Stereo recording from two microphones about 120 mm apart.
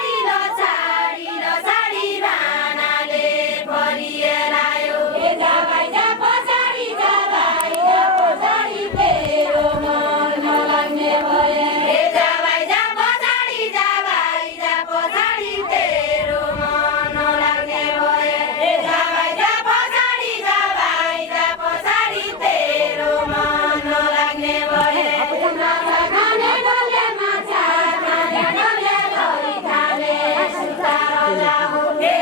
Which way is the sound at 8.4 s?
45° right (ahead or behind).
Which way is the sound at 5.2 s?
45° right (ahead or behind).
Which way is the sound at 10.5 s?
45° right (ahead or behind).